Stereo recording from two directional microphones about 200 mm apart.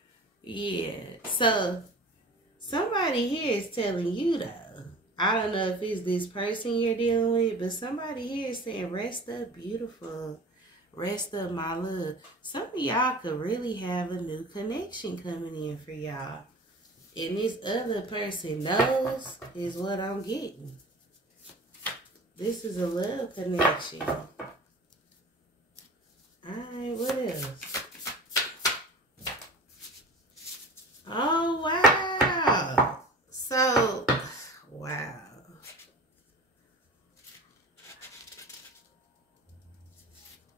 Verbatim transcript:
Yeah. So, somebody here is telling you, though. I don't know if it's this person you're dealing with, but somebody here is saying, rest up, beautiful. Rest up, my love. Some of y'all could really have a new connection coming in for y'all. And this other person knows is what I'm getting. This is a love connection. Alright, what else? Oh, wow. So, wow.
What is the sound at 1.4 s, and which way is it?
Speech, 25° left (ahead or behind).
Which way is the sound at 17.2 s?
25° left (ahead or behind).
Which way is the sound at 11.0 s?
20° left (ahead or behind).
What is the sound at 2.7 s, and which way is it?
Speech, 20° left (ahead or behind).